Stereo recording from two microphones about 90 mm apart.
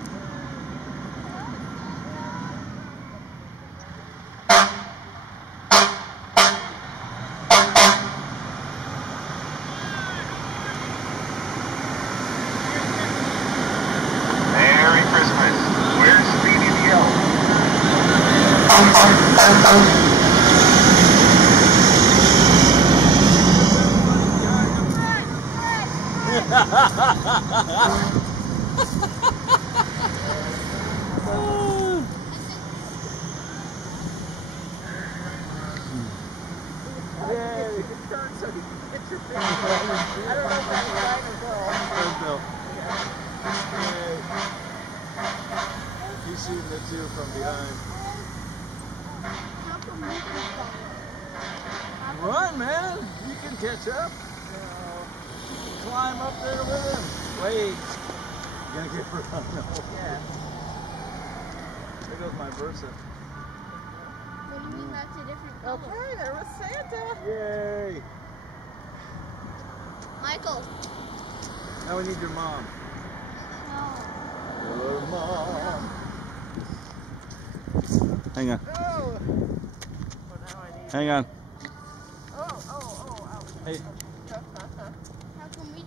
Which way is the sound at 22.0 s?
55° right (ahead or behind).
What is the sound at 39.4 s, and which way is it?
Hiss, 5° right (ahead or behind).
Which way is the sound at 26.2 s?
30° left (ahead or behind).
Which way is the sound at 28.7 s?
65° left (ahead or behind).